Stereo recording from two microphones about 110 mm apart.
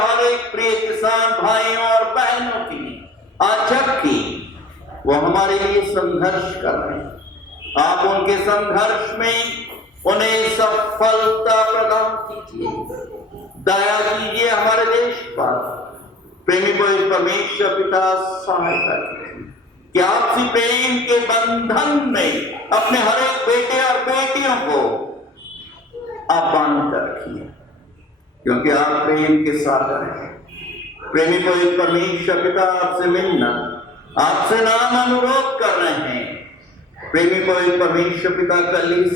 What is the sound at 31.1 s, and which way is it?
A man's voice, 35° left (ahead or behind).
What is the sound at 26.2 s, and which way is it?
A man's voice, 35° left (ahead or behind).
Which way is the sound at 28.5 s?
35° left (ahead or behind).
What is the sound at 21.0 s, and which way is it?
A man's voice, 35° left (ahead or behind).